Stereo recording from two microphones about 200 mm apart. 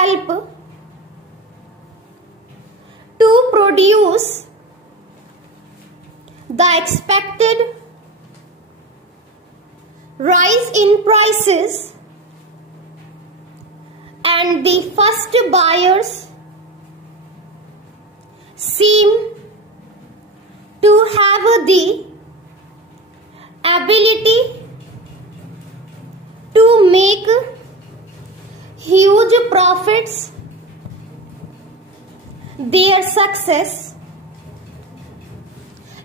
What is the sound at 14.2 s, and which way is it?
Child singing, 25° right (ahead or behind).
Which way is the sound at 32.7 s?
30° right (ahead or behind).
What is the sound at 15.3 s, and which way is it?
A child's voice, 30° right (ahead or behind).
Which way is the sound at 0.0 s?
35° right (ahead or behind).